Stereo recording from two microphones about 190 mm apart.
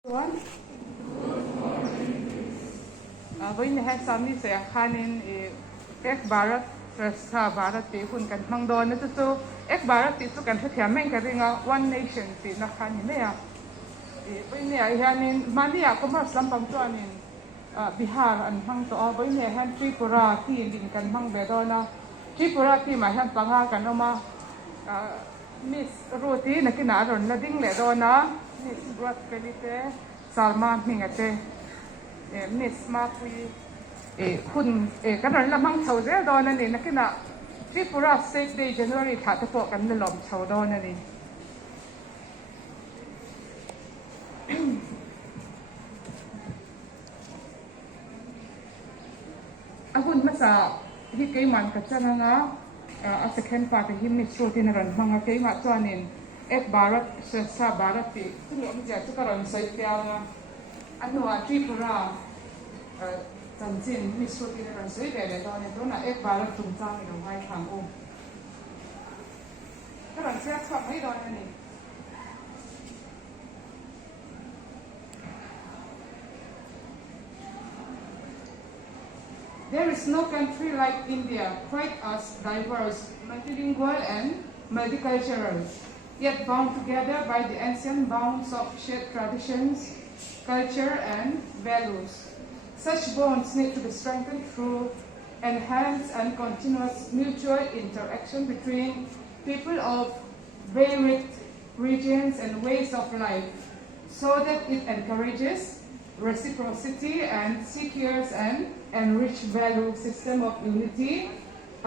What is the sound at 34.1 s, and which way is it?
A woman's voice, centre (ahead or behind).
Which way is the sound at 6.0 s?
10° left (ahead or behind).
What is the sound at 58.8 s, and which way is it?
A woman's voice, 25° left (ahead or behind).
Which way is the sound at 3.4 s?
25° left (ahead or behind).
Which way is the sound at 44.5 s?
40° left (ahead or behind).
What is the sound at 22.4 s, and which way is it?
Speech, 25° right (ahead or behind).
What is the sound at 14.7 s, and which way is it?
A woman's voice, 20° right (ahead or behind).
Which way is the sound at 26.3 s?
20° right (ahead or behind).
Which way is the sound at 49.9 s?
60° left (ahead or behind).